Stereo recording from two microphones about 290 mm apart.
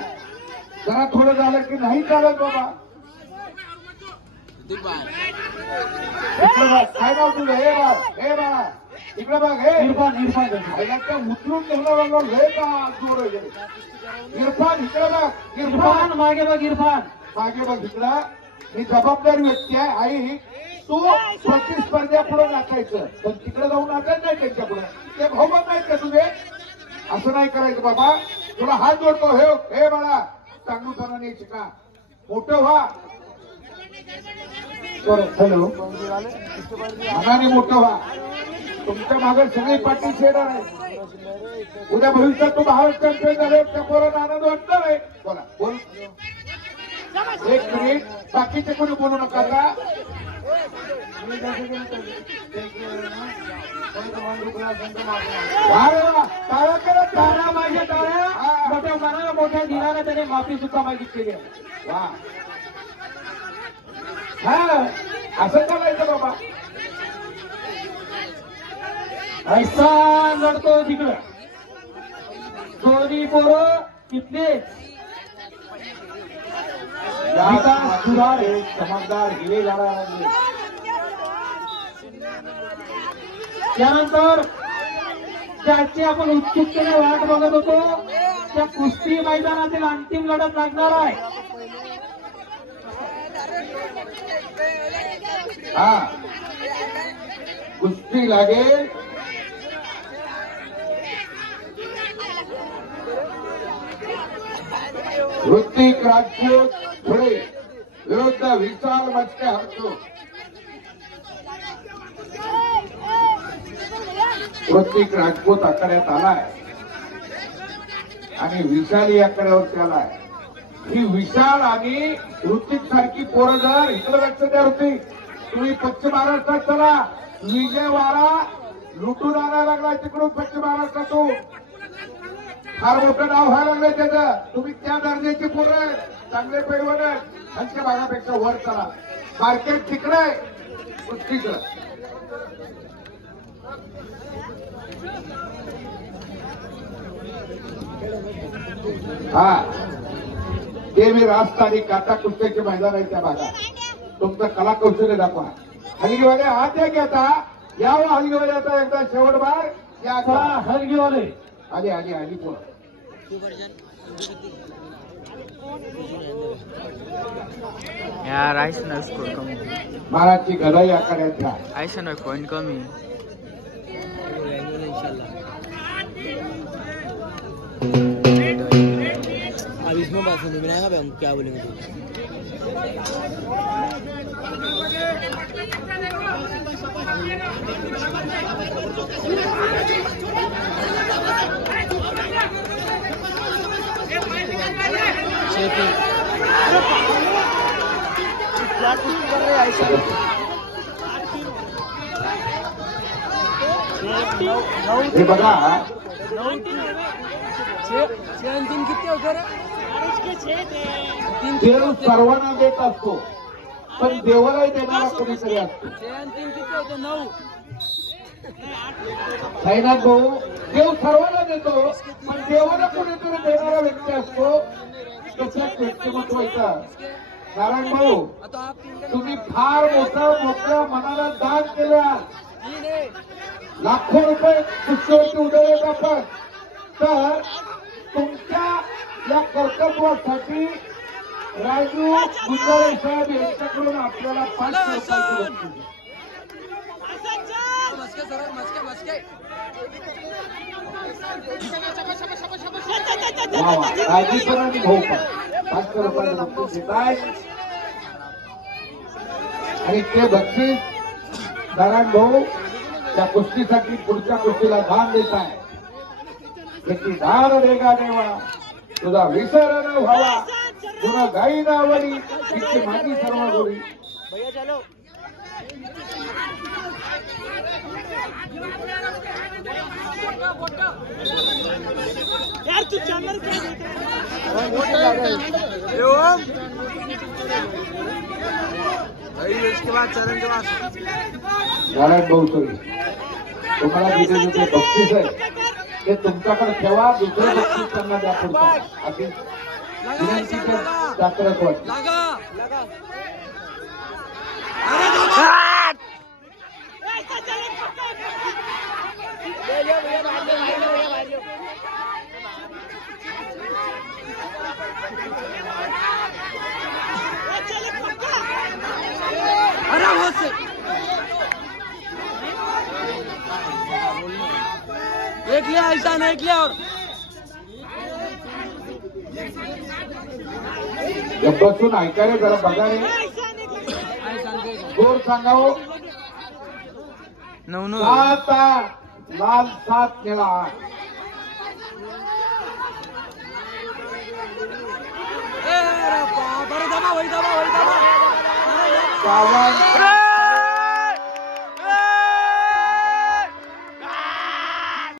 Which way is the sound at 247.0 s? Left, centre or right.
Right.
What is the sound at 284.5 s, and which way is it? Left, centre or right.
Speech, centre.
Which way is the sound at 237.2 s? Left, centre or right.
Right.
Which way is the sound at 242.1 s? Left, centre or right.
Right.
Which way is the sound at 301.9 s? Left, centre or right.
Centre.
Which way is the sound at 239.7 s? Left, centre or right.
Right.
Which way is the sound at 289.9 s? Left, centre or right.
Centre.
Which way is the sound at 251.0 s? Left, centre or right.
Right.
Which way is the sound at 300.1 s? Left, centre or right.
Centre.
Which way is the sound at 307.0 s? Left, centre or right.
Right.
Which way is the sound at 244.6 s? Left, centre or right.
Centre.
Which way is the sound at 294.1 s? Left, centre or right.
Right.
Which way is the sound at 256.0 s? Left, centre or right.
Centre.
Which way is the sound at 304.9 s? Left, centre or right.
Centre.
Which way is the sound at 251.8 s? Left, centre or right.
Right.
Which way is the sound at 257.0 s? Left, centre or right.
Right.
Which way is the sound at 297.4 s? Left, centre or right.
Centre.